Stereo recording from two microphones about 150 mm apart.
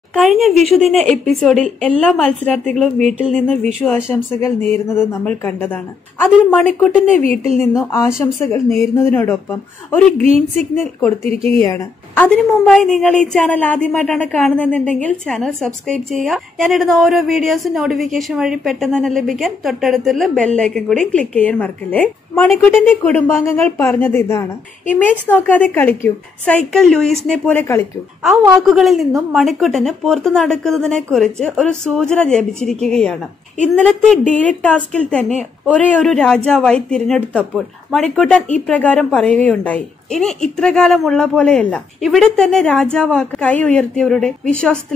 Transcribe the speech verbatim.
കഴിഞ്ഞ വിഷുദിന എപ്പിസോഡിൽ എല്ലാ മത്സരാർത്ഥികളും വീട്ടിൽ നിന്ന് വിഷു ആശംസകൾ നേരുന്നത് നമ്മൾ കണ്ടതാണ്. അതിൽ മണിക്കുട്ടന്റെ വീട്ടിൽ നിന്നും ആശംസകൾ നേരുന്നതിനോടൊപ്പം ഒരു ഗ്രീൻ സിഗ്നൽ കൊടുത്തിരിക്കുകയാണ്. അതിനു മുമ്പായി നിങ്ങൾ ഈ ചാനൽ ആദ്യമായിട്ടാണ് കാണുന്നതെന്നുണ്ടെങ്കിൽ ചാനൽ സബ്സ്ക്രൈബ് ചെയ്യുക. ഞാനിടുന്ന ഓരോ വീഡിയോസും നോട്ടിഫിക്കേഷൻ വഴി പെട്ടെന്ന് തന്നെ ലഭിക്കാൻ തൊട്ടടുത്തുള്ള ബെല്ലൈക്കൺ കൂടി ക്ലിക്ക് ചെയ്യാൻ മറക്കല്ലേ. മണിക്കുട്ടന്റെ കുടുംബാംഗങ്ങൾ പറഞ്ഞത് ഇതാണ്: ഇമേജ് നോക്കാതെ കളിക്കൂ, സൈക്കിൾ ലൂയിസിനെ പോലെ കളിക്കൂ. ആ വാക്കുകളിൽ നിന്നും മണിക്കുട്ടന് പുറത്തു നടക്കുന്നതിനെ കുറിച്ച് ഒരു സൂചന ലഭിച്ചിരിക്കുകയാണ്. ഇന്നലത്തെ ഡെയിലി ടാസ്കിൽ തന്നെ ഒരേ ഒരു രാജാവായി തിരഞ്ഞെടുത്തപ്പോൾ മണിക്കുട്ടൻ ഈ പ്രകാരം പറയുകയുണ്ടായി: ഇനി ഇത്രകാലമുള്ള പോലെയല്ല, ഇവിടെ തന്നെ രാജാവാക്ക് കൈ ഉയർത്തിയവരുടെ വിശ്വാസത്തിൽ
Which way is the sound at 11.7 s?
10° left (ahead or behind).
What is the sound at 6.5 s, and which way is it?
A woman's voice, 10° left (ahead or behind).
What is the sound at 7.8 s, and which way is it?
A woman's voice, 20° left (ahead or behind).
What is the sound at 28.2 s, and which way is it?
A woman's voice, centre (ahead or behind).